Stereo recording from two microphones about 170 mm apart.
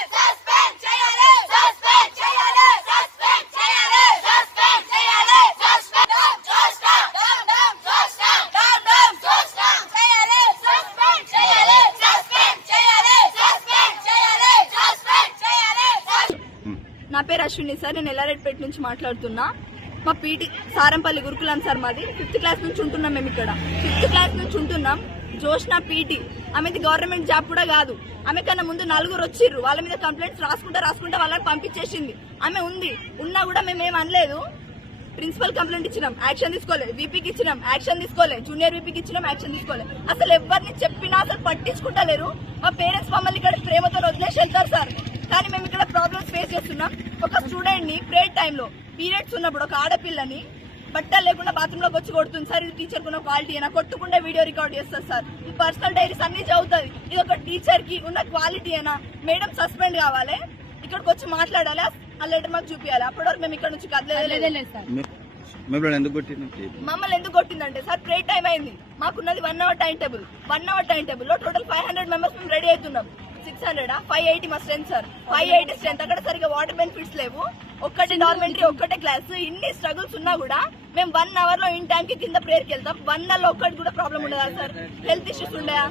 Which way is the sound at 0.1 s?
15° right (ahead or behind).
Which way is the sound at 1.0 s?
35° right (ahead or behind).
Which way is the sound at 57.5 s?
30° left (ahead or behind).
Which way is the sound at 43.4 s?
35° left (ahead or behind).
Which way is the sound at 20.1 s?
Centre (ahead or behind).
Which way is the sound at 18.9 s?
30° left (ahead or behind).